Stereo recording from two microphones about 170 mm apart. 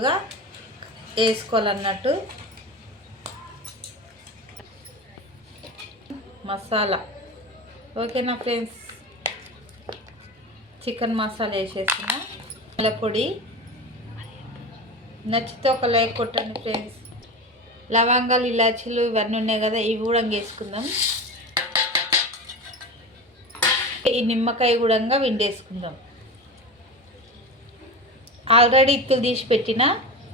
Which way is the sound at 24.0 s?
40° right (ahead or behind).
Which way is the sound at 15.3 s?
35° right (ahead or behind).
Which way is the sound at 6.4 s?
35° right (ahead or behind).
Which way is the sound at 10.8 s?
35° right (ahead or behind).